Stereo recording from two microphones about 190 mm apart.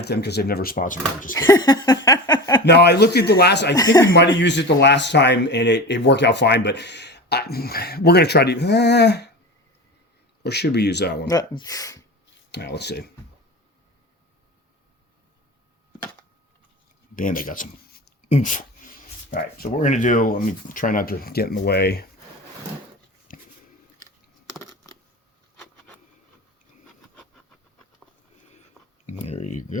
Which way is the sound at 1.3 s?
15° left (ahead or behind).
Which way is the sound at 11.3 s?
20° left (ahead or behind).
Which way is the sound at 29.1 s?
35° left (ahead or behind).